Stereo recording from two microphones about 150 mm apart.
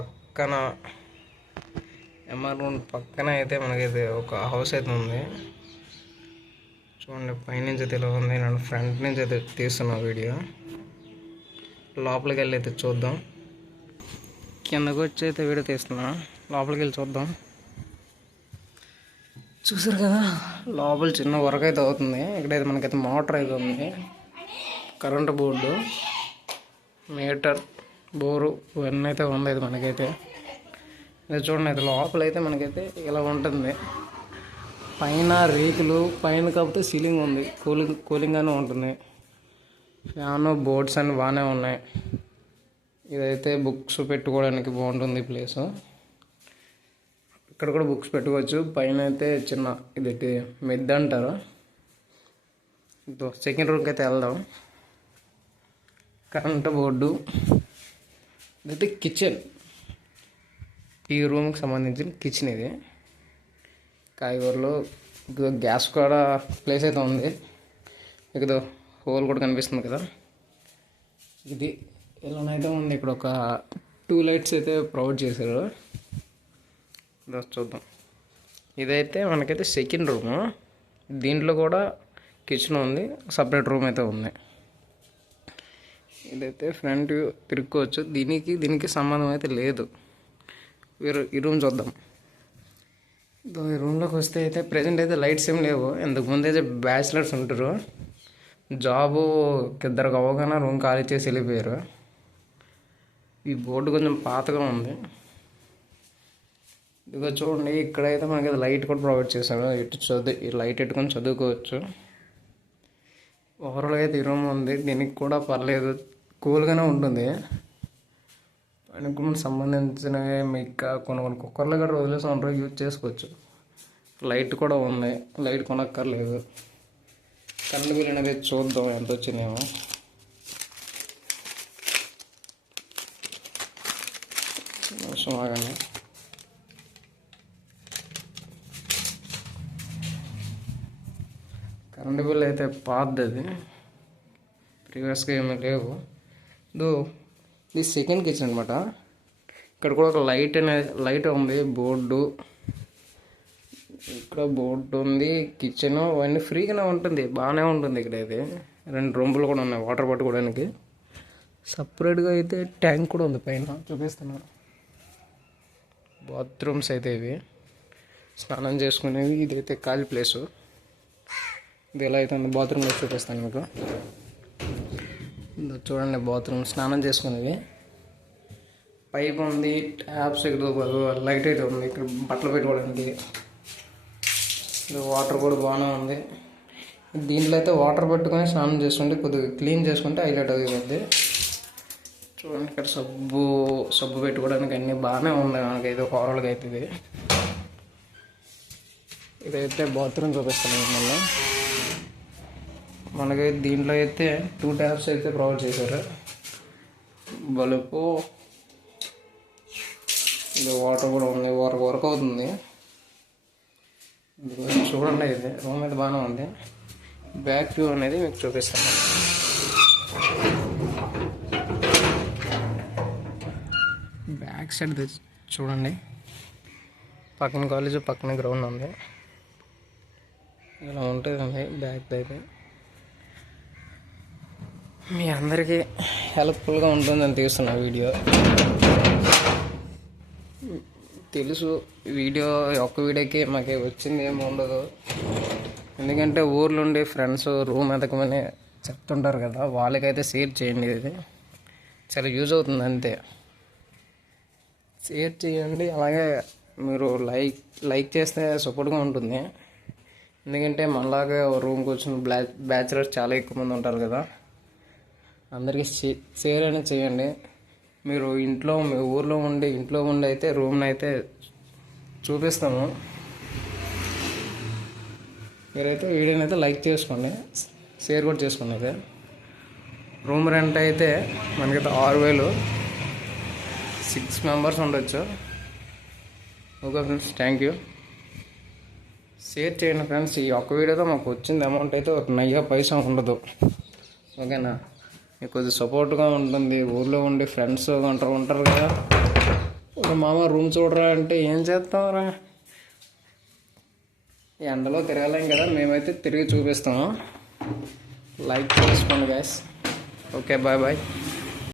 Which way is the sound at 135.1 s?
40° right (ahead or behind).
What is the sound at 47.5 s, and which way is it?
Speech, 15° right (ahead or behind).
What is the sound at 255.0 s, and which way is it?
Speech, 25° right (ahead or behind).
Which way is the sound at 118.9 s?
35° right (ahead or behind).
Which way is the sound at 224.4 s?
Centre (ahead or behind).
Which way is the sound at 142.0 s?
30° right (ahead or behind).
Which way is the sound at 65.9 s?
15° right (ahead or behind).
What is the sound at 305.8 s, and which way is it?
Speech, 90° right.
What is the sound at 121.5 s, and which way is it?
A man's voice, 25° right (ahead or behind).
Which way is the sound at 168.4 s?
25° right (ahead or behind).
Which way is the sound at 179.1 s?
10° right (ahead or behind).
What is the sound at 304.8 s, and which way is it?
Speech, 60° right (ahead or behind).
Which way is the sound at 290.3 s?
35° right (ahead or behind).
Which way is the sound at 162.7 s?
10° right (ahead or behind).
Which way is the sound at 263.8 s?
20° right (ahead or behind).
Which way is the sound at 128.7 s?
40° right (ahead or behind).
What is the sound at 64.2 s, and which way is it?
Speech, 25° right (ahead or behind).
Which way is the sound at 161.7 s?
35° right (ahead or behind).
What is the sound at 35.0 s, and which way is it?
Speech, 25° right (ahead or behind).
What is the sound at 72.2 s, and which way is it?
Speech, 35° right (ahead or behind).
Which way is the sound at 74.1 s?
55° right (ahead or behind).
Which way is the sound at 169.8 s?
5° right (ahead or behind).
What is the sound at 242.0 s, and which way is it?
Speech, 5° right (ahead or behind).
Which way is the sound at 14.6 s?
Centre (ahead or behind).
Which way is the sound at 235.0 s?
10° right (ahead or behind).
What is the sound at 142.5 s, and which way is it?
Speech, 10° right (ahead or behind).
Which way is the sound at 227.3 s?
10° right (ahead or behind).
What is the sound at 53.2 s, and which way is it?
Speech, 15° right (ahead or behind).